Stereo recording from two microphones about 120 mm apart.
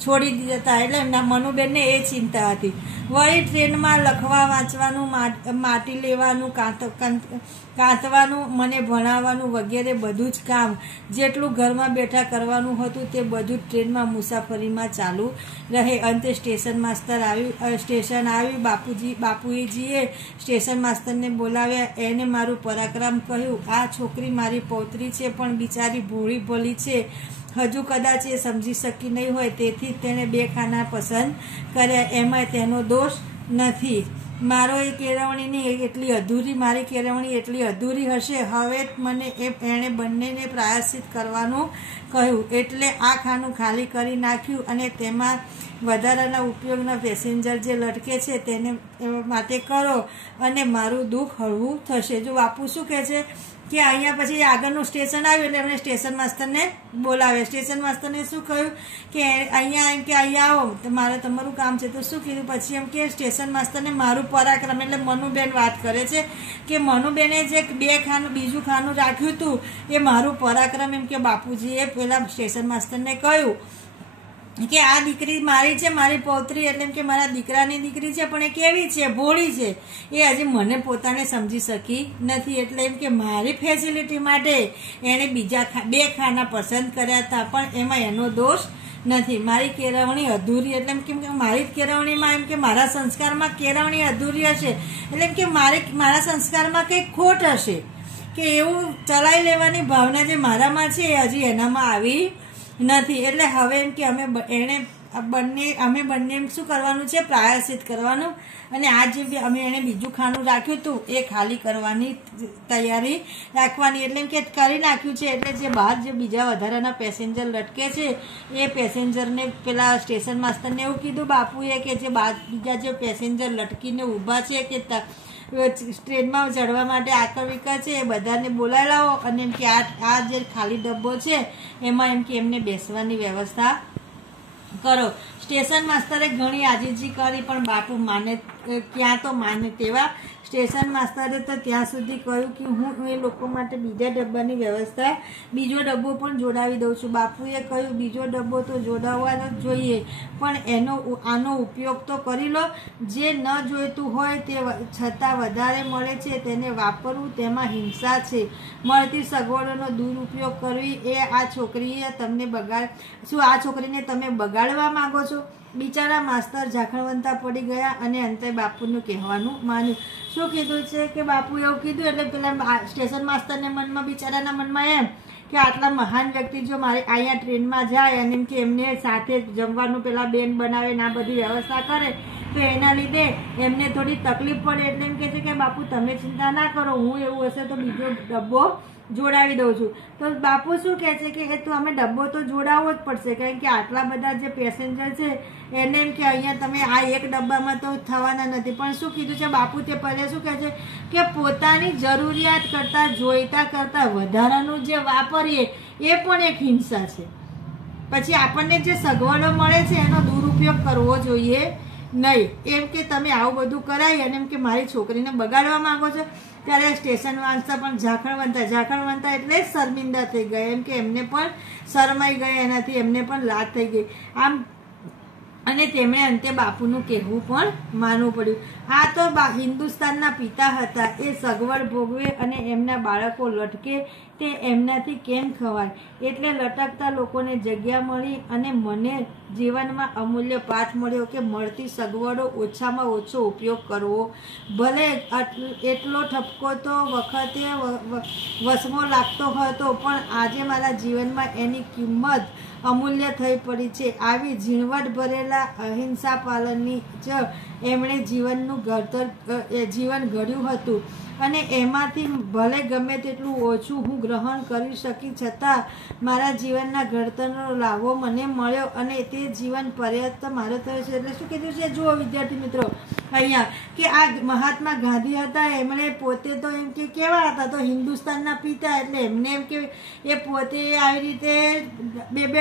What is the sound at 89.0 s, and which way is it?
Speech, 55° right (ahead or behind).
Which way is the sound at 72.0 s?
55° right (ahead or behind).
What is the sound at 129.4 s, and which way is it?
A woman's voice, 50° right (ahead or behind).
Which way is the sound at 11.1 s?
55° right (ahead or behind).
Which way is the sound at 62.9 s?
55° right (ahead or behind).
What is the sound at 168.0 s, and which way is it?
A woman's voice, 35° right (ahead or behind).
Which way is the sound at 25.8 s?
55° right (ahead or behind).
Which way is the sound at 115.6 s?
40° right (ahead or behind).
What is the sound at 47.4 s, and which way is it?
A woman's voice, 60° right (ahead or behind).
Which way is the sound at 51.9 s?
60° right (ahead or behind).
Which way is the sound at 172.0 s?
40° right (ahead or behind).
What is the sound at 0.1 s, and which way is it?
A woman's voice, 60° right (ahead or behind).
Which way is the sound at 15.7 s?
55° right (ahead or behind).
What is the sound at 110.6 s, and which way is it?
Speech, 45° right (ahead or behind).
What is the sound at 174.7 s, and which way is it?
A woman's voice, 40° right (ahead or behind).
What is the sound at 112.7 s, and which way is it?
Speech, 55° right (ahead or behind).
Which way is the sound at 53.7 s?
85° right.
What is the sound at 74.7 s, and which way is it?
A woman's voice, 55° right (ahead or behind).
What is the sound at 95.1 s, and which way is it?
Speech, 55° right (ahead or behind).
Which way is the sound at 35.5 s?
60° right (ahead or behind).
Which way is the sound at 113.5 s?
70° right (ahead or behind).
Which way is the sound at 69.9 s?
55° right (ahead or behind).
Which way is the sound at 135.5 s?
50° right (ahead or behind).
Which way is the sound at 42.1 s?
55° right (ahead or behind).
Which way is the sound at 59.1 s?
60° right (ahead or behind).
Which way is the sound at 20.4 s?
55° right (ahead or behind).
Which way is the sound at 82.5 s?
60° right (ahead or behind).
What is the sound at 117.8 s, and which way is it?
A woman's voice, 45° right (ahead or behind).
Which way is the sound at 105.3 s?
70° right (ahead or behind).